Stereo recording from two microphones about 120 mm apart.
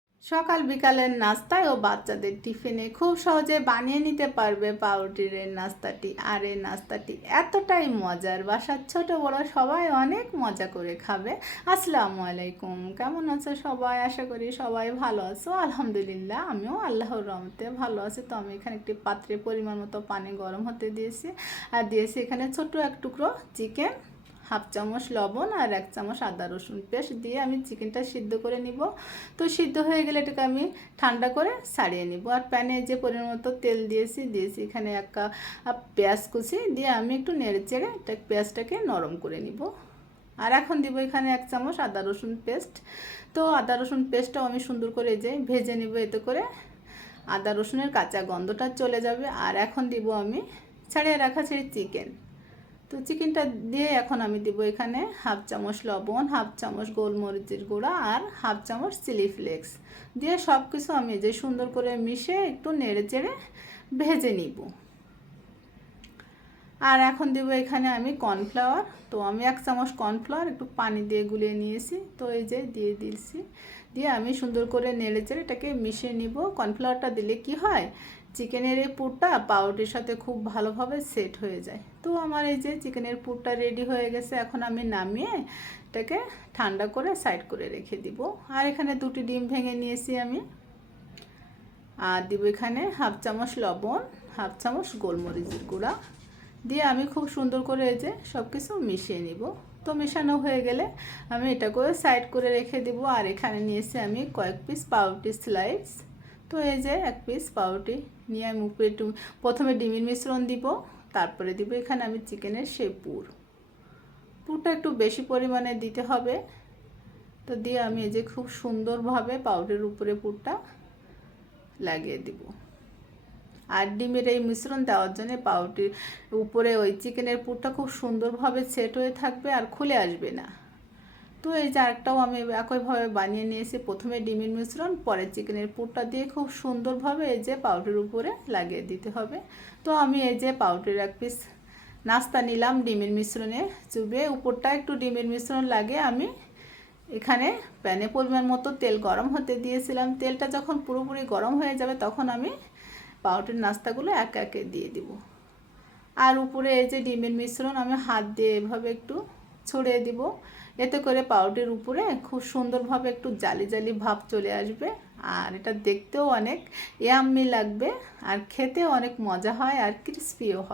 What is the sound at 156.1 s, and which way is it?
Speech, 25° right (ahead or behind).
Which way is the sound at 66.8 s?
20° right (ahead or behind).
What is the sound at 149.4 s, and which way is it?
Speech, 20° right (ahead or behind).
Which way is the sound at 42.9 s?
20° right (ahead or behind).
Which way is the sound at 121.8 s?
25° right (ahead or behind).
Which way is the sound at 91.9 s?
20° right (ahead or behind).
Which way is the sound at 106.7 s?
20° right (ahead or behind).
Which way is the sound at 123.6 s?
20° right (ahead or behind).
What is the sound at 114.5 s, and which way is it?
A woman's voice, 20° right (ahead or behind).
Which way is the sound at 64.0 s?
20° right (ahead or behind).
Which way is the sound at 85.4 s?
20° right (ahead or behind).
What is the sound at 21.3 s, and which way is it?
A woman's voice, 20° right (ahead or behind).